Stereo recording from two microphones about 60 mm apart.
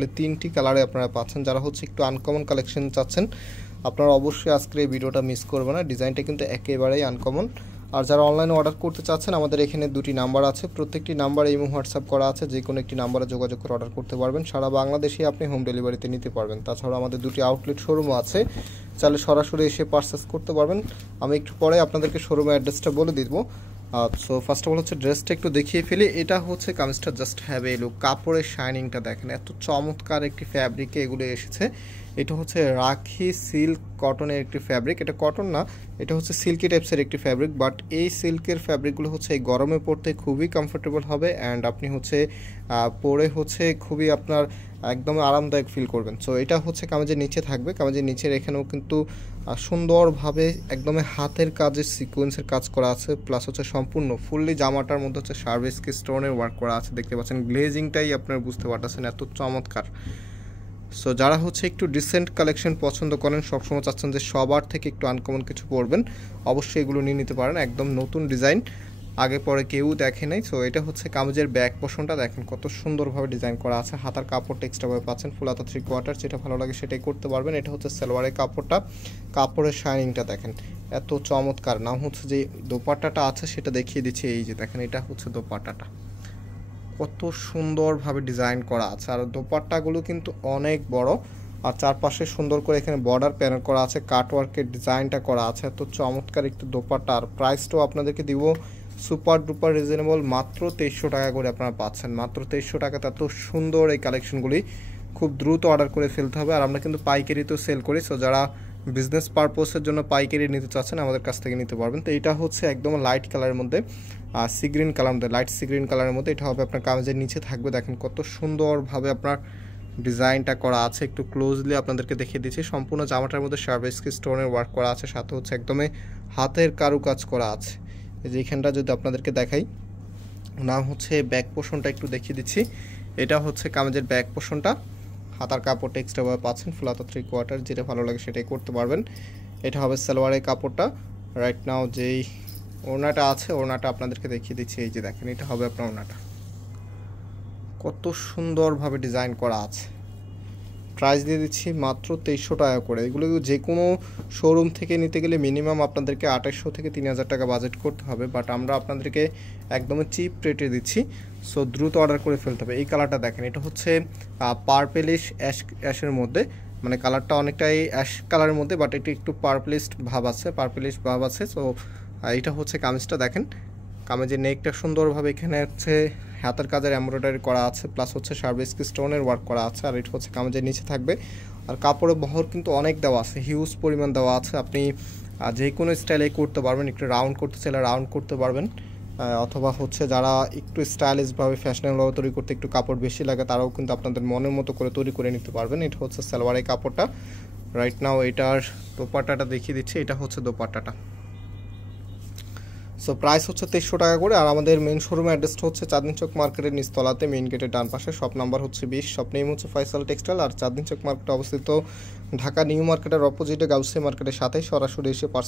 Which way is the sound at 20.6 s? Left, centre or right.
Left.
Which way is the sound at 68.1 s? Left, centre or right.
Centre.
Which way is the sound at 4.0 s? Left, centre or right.
Left.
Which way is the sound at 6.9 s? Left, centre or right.
Left.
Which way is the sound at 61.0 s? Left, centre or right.
Centre.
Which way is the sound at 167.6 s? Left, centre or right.
Centre.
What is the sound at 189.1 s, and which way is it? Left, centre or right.
Speech, left.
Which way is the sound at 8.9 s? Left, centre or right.
Centre.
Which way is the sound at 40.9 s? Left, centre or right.
Left.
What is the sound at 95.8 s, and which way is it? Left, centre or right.
Speech, left.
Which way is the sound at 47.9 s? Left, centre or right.
Centre.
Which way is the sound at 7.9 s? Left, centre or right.
Left.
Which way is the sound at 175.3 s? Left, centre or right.
Left.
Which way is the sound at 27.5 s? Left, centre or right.
Centre.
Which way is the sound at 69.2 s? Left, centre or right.
Centre.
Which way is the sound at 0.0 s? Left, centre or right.
Centre.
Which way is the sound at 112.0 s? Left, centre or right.
Left.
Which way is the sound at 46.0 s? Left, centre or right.
Centre.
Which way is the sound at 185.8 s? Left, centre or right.
Centre.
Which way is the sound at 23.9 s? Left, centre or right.
Left.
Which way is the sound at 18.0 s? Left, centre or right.
Left.